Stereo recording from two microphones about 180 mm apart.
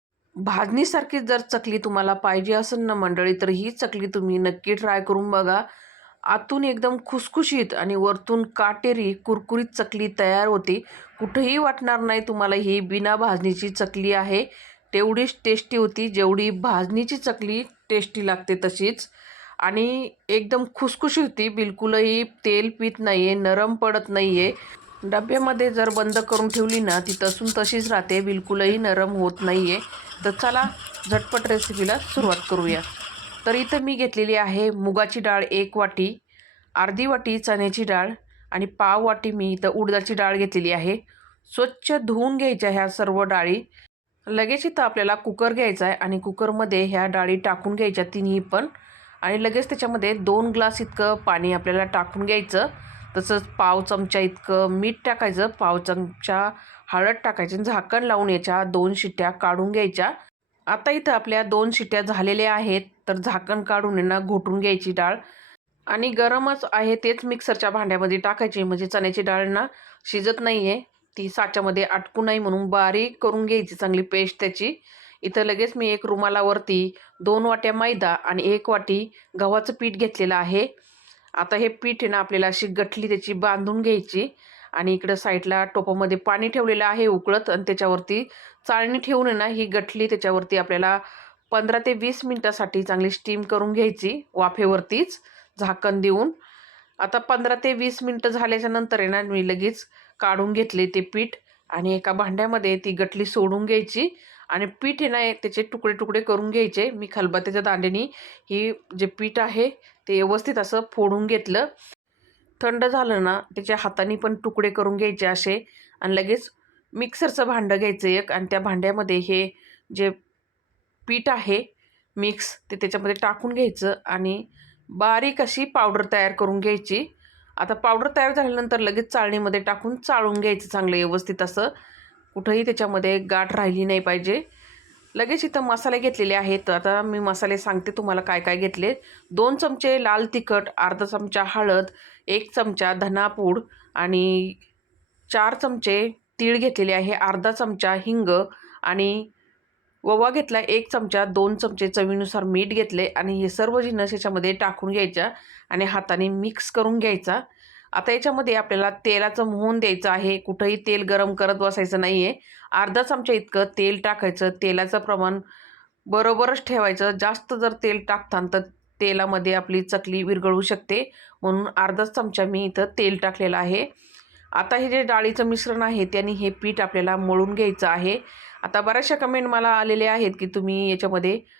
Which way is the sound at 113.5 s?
15° right (ahead or behind).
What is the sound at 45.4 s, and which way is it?
A woman's voice, 15° right (ahead or behind).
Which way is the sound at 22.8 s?
20° right (ahead or behind).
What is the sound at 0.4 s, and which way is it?
Speech, 15° right (ahead or behind).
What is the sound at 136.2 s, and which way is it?
Speech, 15° right (ahead or behind).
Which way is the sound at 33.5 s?
15° right (ahead or behind).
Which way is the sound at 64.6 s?
15° right (ahead or behind).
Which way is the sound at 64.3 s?
30° right (ahead or behind).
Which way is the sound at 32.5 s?
45° right (ahead or behind).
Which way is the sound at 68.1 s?
15° right (ahead or behind).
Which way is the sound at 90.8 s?
15° right (ahead or behind).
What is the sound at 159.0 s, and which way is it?
Speech, 15° right (ahead or behind).